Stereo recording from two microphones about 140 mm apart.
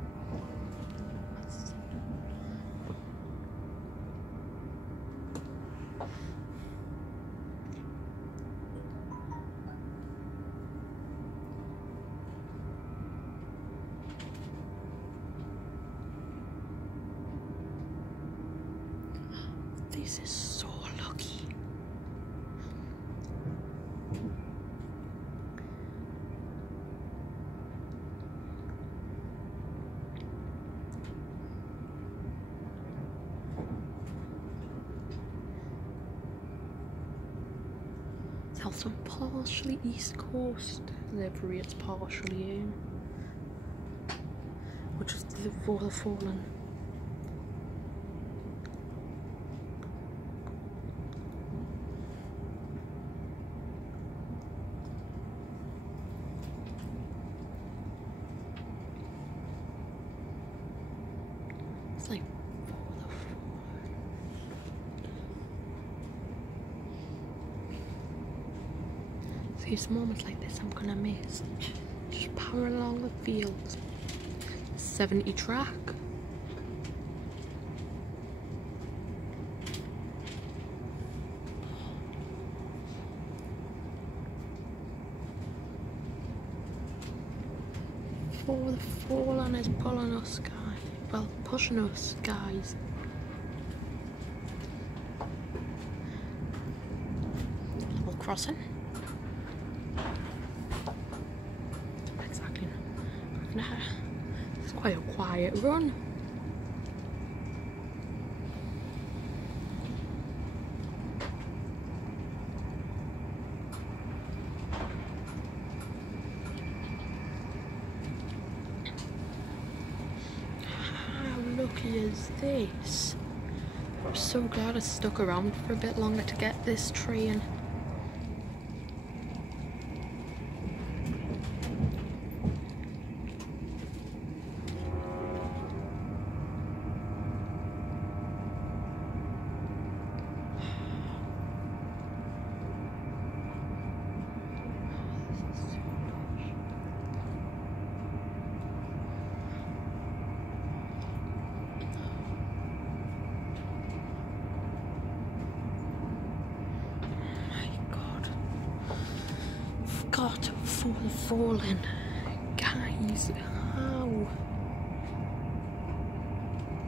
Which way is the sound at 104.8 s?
15° right (ahead or behind).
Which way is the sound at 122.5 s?
Centre (ahead or behind).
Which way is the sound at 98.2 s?
Centre (ahead or behind).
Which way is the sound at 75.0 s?
20° right (ahead or behind).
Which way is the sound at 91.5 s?
15° right (ahead or behind).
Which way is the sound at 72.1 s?
20° right (ahead or behind).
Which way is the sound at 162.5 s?
5° left (ahead or behind).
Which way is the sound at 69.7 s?
15° right (ahead or behind).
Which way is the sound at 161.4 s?
5° left (ahead or behind).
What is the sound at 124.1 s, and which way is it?
Speech, 5° right (ahead or behind).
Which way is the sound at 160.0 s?
45° left (ahead or behind).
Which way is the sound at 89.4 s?
10° right (ahead or behind).